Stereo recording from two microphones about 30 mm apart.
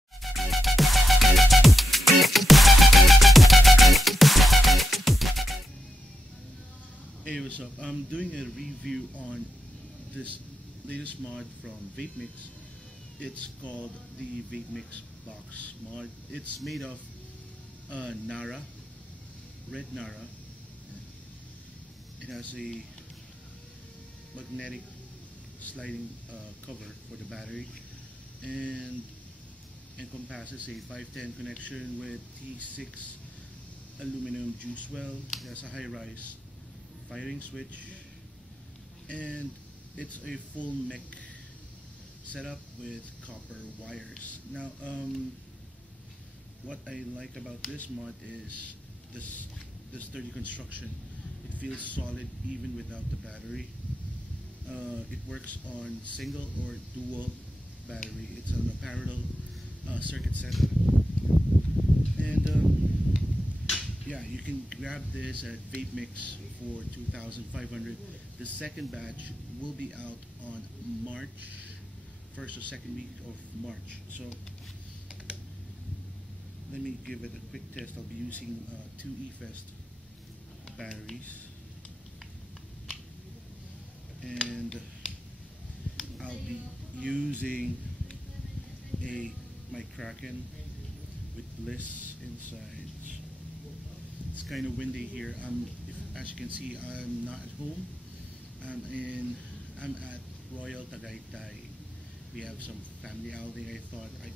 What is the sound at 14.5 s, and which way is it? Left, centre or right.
Speech, centre.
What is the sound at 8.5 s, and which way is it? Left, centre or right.
Speech, centre.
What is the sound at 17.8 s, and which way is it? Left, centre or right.
Speech, left.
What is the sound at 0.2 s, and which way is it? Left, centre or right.
Music, centre.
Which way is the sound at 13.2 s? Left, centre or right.
Left.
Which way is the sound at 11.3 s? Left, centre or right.
Centre.